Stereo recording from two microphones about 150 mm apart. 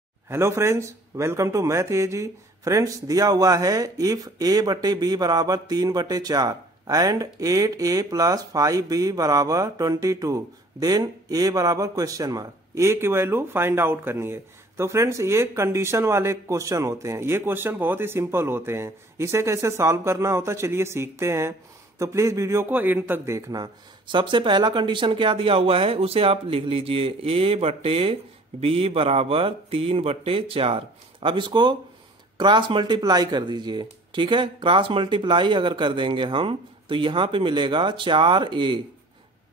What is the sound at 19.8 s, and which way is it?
Speech, 20° right (ahead or behind).